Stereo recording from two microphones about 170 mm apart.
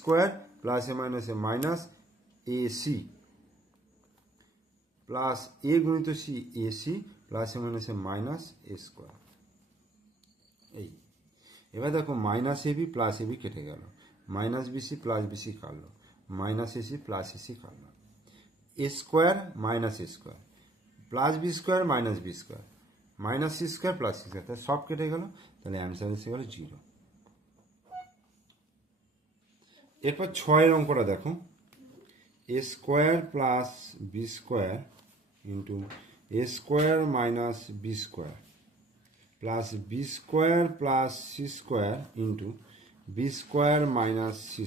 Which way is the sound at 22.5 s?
15° right (ahead or behind).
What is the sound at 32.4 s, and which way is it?
Speech, 45° right (ahead or behind).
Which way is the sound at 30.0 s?
45° right (ahead or behind).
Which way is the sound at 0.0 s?
20° right (ahead or behind).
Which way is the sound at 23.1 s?
20° right (ahead or behind).